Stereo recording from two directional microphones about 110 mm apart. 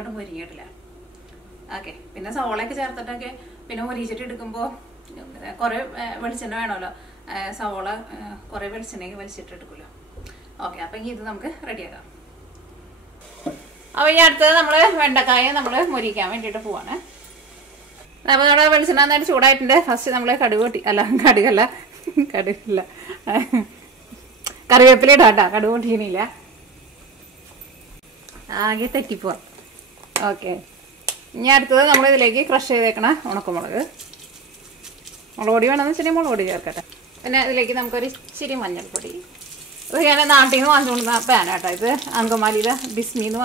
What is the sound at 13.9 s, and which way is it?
A woman's voice, 15° right (ahead or behind).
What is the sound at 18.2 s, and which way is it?
A woman's voice, 40° right (ahead or behind).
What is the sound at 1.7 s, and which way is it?
Speech, 5° right (ahead or behind).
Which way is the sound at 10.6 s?
Centre (ahead or behind).